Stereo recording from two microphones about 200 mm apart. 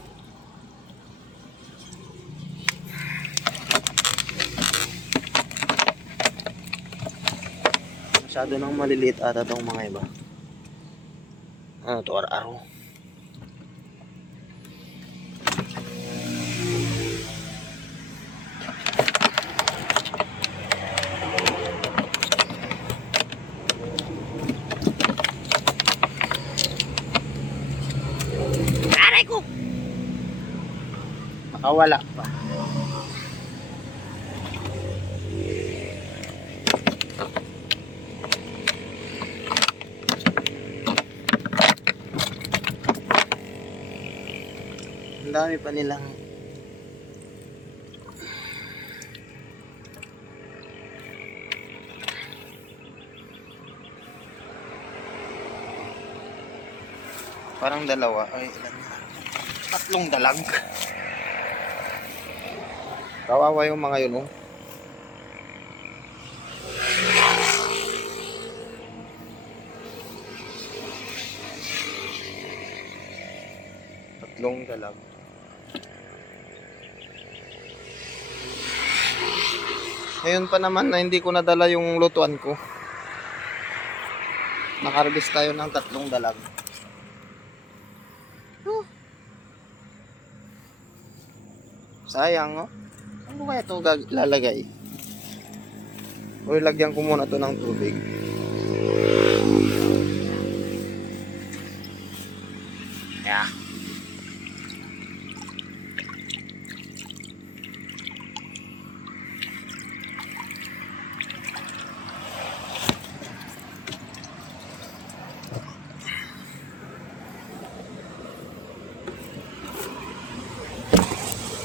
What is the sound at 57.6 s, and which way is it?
Speech, 5° right (ahead or behind).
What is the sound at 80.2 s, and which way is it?
Speech, centre (ahead or behind).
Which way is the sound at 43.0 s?
10° left (ahead or behind).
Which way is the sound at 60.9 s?
50° left (ahead or behind).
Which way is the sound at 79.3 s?
35° right (ahead or behind).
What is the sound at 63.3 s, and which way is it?
Speech, 5° right (ahead or behind).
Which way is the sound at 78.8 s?
60° right (ahead or behind).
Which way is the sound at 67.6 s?
30° left (ahead or behind).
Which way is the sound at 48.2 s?
25° right (ahead or behind).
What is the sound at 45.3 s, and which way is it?
Speech, 5° right (ahead or behind).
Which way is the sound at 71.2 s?
5° right (ahead or behind).